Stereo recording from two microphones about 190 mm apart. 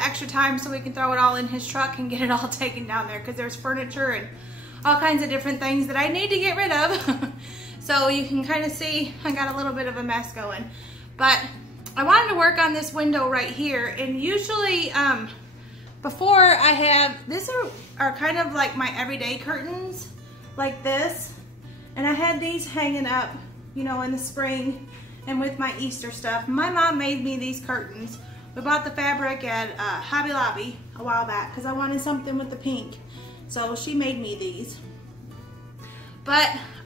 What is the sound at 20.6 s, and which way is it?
A woman's voice, 10° left (ahead or behind).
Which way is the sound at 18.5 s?
Centre (ahead or behind).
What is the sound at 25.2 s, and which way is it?
A woman's voice, 10° left (ahead or behind).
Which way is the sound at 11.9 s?
Centre (ahead or behind).